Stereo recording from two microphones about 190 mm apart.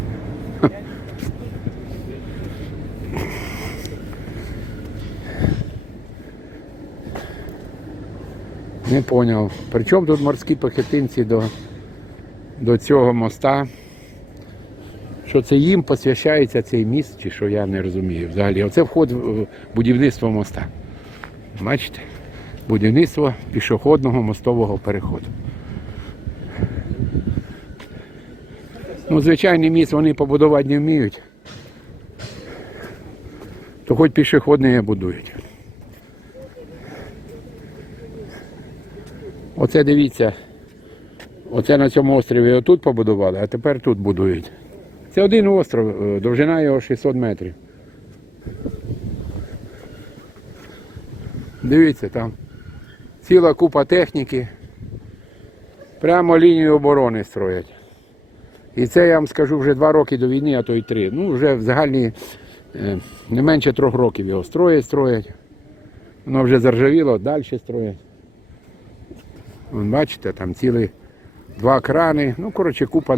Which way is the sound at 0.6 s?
10° left (ahead or behind).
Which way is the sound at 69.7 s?
10° left (ahead or behind).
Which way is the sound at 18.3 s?
Centre (ahead or behind).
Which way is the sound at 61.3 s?
15° left (ahead or behind).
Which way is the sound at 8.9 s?
20° left (ahead or behind).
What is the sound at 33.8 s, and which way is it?
Speech, 10° left (ahead or behind).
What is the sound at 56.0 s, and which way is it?
Speech, 5° right (ahead or behind).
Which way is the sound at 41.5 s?
25° left (ahead or behind).